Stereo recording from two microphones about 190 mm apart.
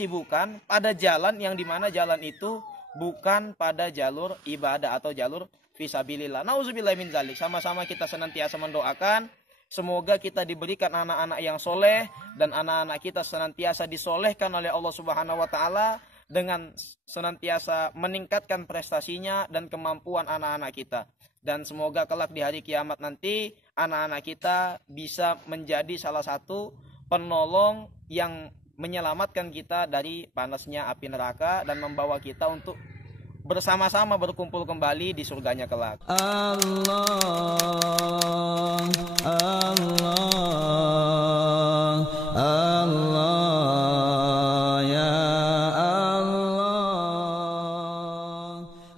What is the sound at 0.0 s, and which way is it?
Speech, 10° left (ahead or behind).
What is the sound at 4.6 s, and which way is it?
Speech, 10° left (ahead or behind).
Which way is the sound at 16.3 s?
10° left (ahead or behind).